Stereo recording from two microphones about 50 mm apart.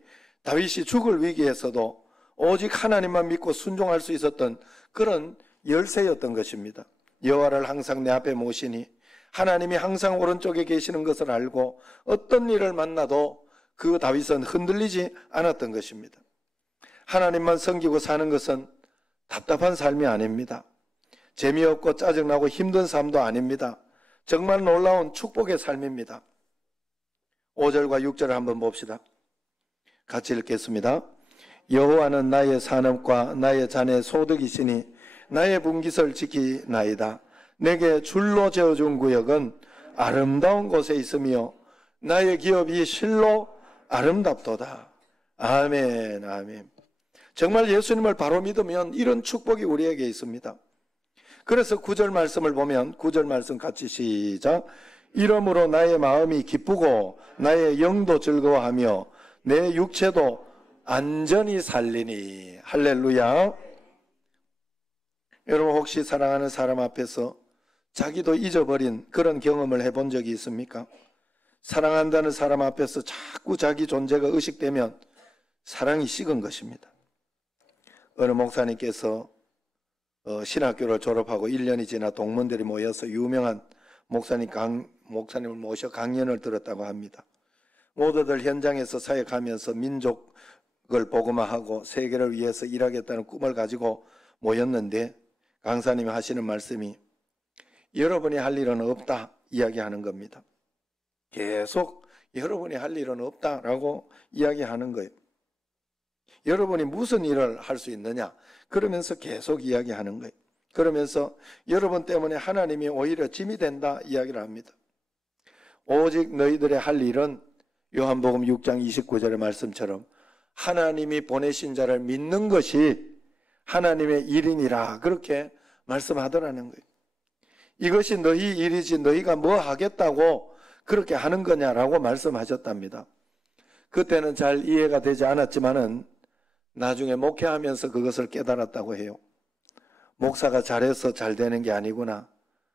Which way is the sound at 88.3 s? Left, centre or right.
Centre.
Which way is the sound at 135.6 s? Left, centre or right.
Right.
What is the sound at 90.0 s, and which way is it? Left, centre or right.
A man's voice, centre.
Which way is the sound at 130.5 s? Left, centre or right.
Centre.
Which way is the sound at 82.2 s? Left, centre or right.
Left.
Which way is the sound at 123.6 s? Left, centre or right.
Right.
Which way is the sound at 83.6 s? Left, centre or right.
Centre.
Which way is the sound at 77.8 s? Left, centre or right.
Left.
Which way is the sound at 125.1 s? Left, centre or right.
Centre.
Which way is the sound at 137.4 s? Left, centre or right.
Right.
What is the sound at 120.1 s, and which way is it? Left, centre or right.
A man's voice, right.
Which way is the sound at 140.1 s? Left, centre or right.
Left.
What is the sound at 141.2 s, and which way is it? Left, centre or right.
A man's voice, centre.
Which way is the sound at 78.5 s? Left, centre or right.
Centre.